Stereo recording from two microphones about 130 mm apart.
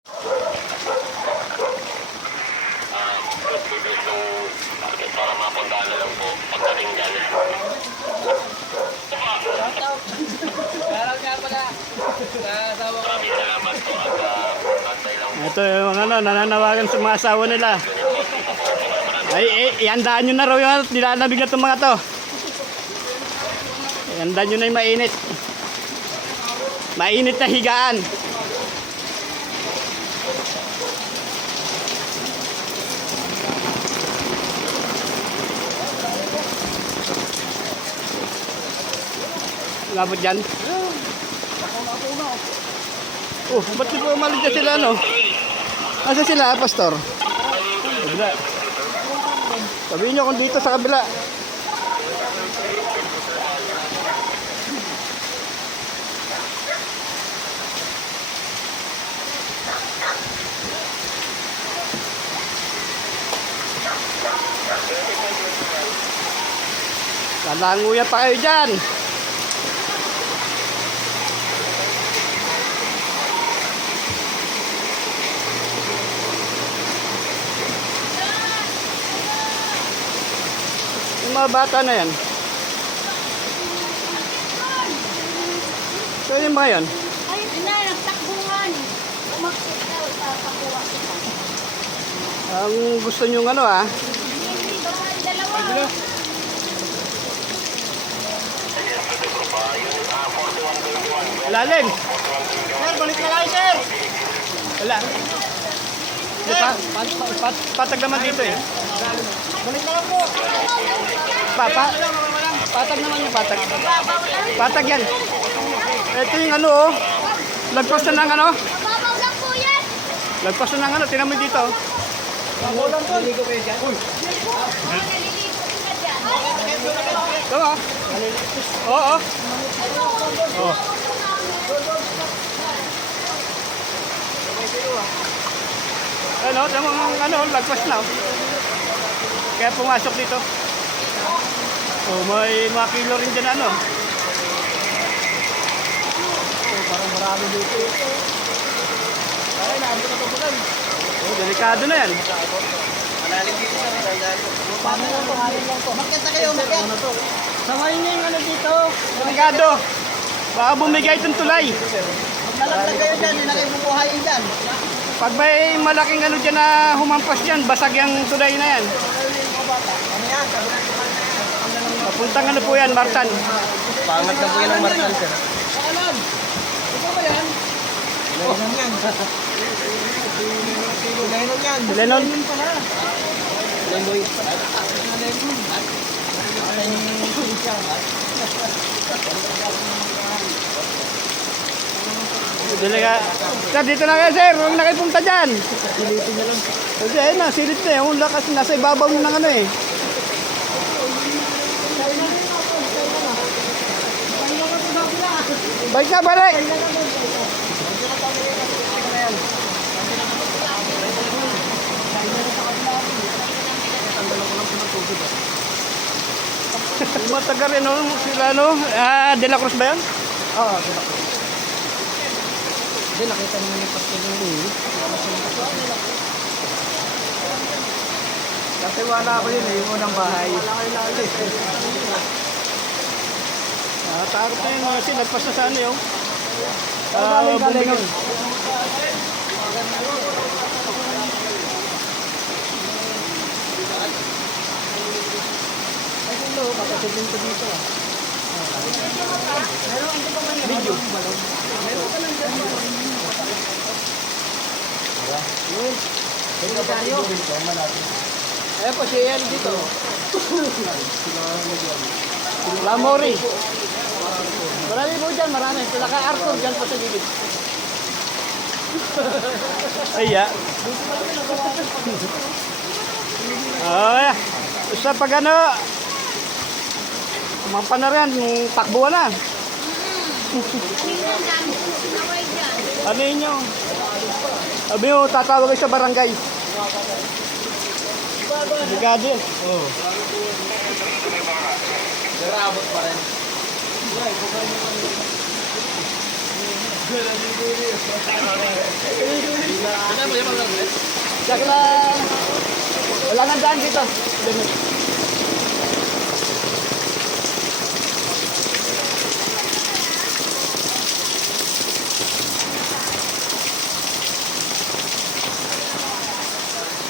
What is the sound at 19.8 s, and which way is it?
Speech, 10° right (ahead or behind).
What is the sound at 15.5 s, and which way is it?
Speech, 25° right (ahead or behind).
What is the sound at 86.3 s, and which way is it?
Speech, 20° left (ahead or behind).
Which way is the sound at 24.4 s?
5° right (ahead or behind).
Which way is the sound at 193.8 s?
5° right (ahead or behind).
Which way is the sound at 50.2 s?
30° left (ahead or behind).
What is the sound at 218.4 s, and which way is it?
Speech, 10° left (ahead or behind).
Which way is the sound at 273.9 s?
10° left (ahead or behind).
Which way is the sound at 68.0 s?
10° left (ahead or behind).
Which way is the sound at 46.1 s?
20° left (ahead or behind).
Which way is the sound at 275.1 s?
10° left (ahead or behind).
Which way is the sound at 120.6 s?
Centre (ahead or behind).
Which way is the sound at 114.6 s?
15° left (ahead or behind).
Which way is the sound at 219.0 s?
5° right (ahead or behind).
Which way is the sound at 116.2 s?
10° left (ahead or behind).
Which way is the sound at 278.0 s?
20° left (ahead or behind).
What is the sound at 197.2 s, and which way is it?
Speech, 20° left (ahead or behind).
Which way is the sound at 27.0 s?
5° right (ahead or behind).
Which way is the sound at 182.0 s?
30° left (ahead or behind).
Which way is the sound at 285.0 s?
30° left (ahead or behind).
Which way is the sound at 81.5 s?
15° left (ahead or behind).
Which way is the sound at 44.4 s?
10° left (ahead or behind).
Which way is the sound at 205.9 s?
30° left (ahead or behind).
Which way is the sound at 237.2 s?
40° right (ahead or behind).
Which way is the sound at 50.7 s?
20° left (ahead or behind).